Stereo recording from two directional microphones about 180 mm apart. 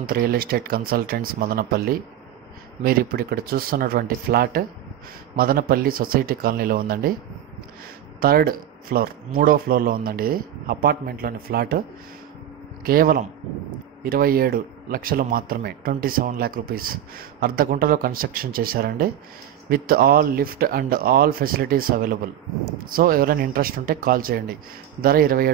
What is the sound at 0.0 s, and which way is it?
Speech, 55° right (ahead or behind).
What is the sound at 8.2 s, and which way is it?
Speech, 55° right (ahead or behind).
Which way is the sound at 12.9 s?
55° right (ahead or behind).